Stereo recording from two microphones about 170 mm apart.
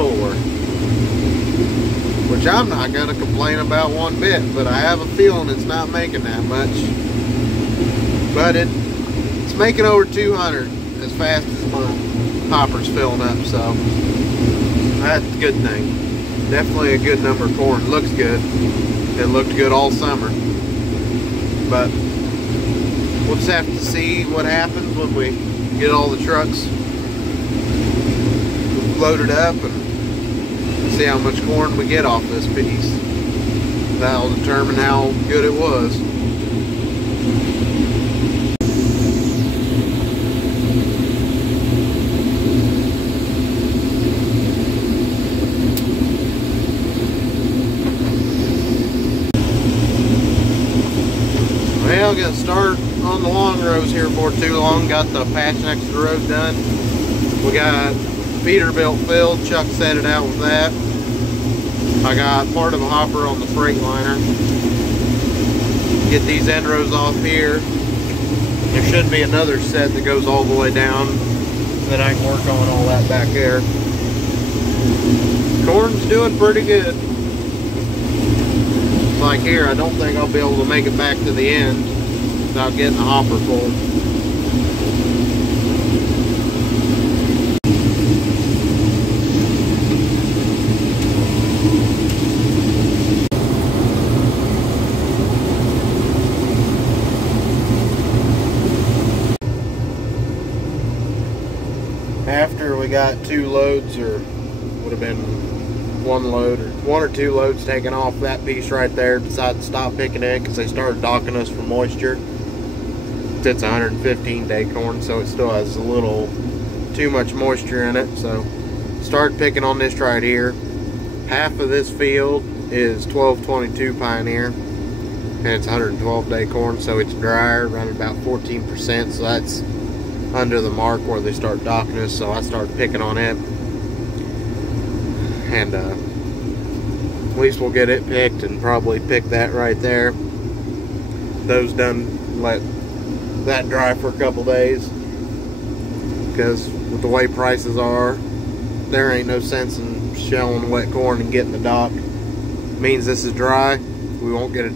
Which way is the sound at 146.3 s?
15° left (ahead or behind).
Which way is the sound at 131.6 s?
5° left (ahead or behind).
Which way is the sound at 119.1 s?
20° left (ahead or behind).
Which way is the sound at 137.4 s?
15° left (ahead or behind).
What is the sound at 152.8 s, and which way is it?
Speech, 10° left (ahead or behind).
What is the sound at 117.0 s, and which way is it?
Speech, 10° left (ahead or behind).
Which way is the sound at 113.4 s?
5° left (ahead or behind).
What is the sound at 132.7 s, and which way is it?
Speech, 10° left (ahead or behind).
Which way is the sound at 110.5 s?
10° left (ahead or behind).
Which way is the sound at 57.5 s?
5° right (ahead or behind).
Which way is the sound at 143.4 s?
5° left (ahead or behind).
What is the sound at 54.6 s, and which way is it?
Speech, 10° right (ahead or behind).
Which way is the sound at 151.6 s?
5° right (ahead or behind).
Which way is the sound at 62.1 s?
5° right (ahead or behind).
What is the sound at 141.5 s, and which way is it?
Speech, 15° left (ahead or behind).